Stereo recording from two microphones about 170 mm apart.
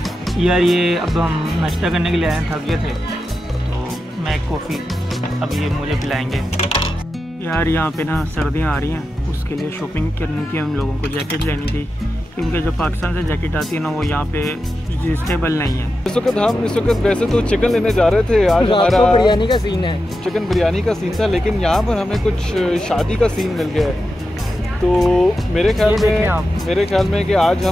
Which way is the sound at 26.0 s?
10° right (ahead or behind).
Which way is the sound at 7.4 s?
15° left (ahead or behind).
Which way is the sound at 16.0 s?
5° left (ahead or behind).